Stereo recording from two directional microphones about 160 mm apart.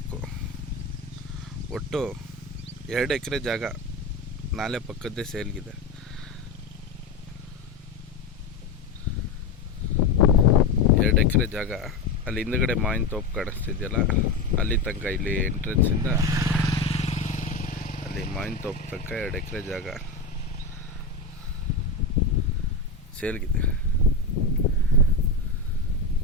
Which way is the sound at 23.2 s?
5° left (ahead or behind).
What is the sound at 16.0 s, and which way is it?
Speech, 20° right (ahead or behind).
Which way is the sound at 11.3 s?
10° left (ahead or behind).